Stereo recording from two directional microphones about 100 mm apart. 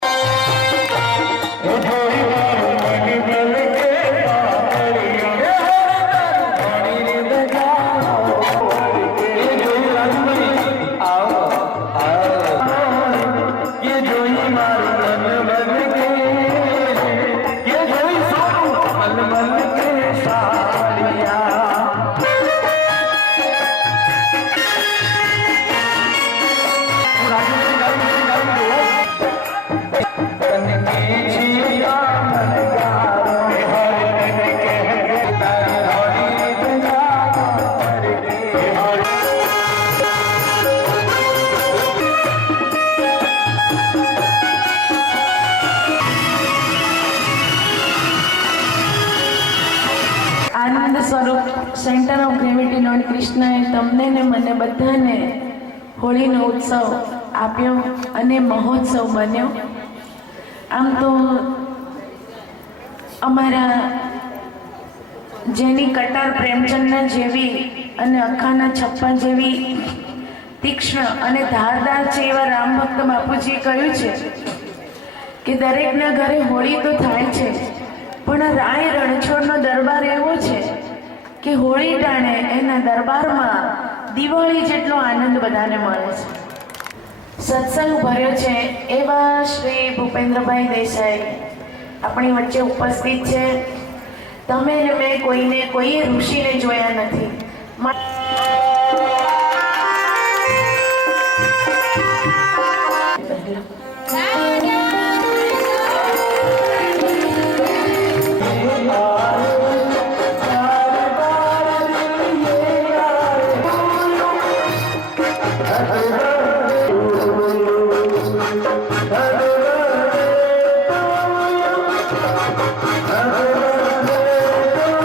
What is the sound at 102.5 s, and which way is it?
Music, 5° left (ahead or behind).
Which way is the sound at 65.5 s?
30° left (ahead or behind).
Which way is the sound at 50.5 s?
35° left (ahead or behind).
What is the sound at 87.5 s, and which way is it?
A woman's voice, 35° left (ahead or behind).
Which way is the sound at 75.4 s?
30° left (ahead or behind).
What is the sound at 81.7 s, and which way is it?
A man's voice, 35° left (ahead or behind).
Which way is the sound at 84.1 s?
35° left (ahead or behind).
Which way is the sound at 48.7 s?
35° left (ahead or behind).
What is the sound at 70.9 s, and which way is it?
A man's voice, 35° left (ahead or behind).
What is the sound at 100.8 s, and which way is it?
Music, 35° left (ahead or behind).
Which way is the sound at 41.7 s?
35° left (ahead or behind).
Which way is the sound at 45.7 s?
Centre (ahead or behind).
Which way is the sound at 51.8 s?
35° left (ahead or behind).